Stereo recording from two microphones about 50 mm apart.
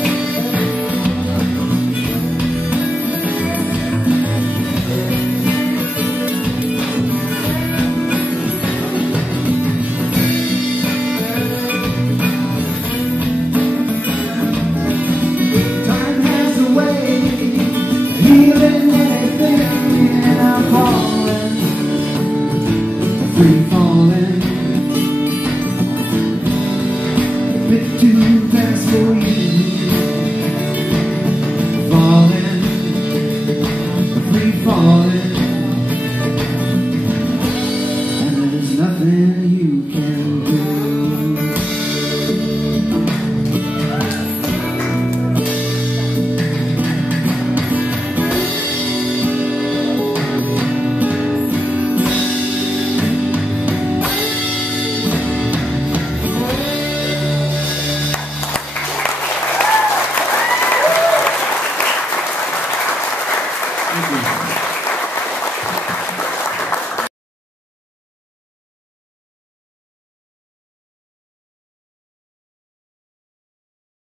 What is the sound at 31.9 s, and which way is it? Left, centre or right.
Music, right.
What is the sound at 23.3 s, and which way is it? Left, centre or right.
Music, right.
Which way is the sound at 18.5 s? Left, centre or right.
Right.